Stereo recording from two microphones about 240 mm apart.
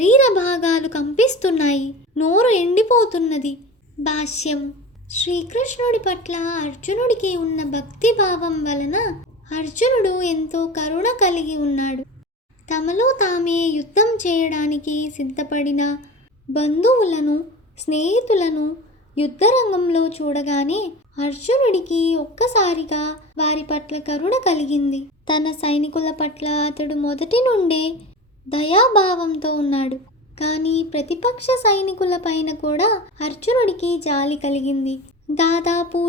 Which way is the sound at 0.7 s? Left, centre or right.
Left.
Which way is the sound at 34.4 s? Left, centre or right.
Left.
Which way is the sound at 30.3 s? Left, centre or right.
Left.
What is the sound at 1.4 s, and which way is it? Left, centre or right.
Speech, left.